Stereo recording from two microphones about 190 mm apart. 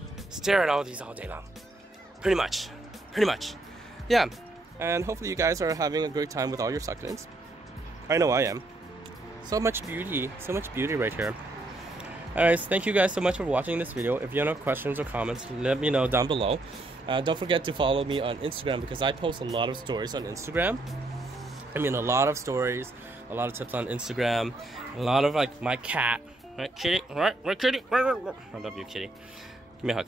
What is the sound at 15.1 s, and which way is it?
Speech, 5° right (ahead or behind).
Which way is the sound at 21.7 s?
15° right (ahead or behind).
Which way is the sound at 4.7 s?
15° right (ahead or behind).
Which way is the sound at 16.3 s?
30° right (ahead or behind).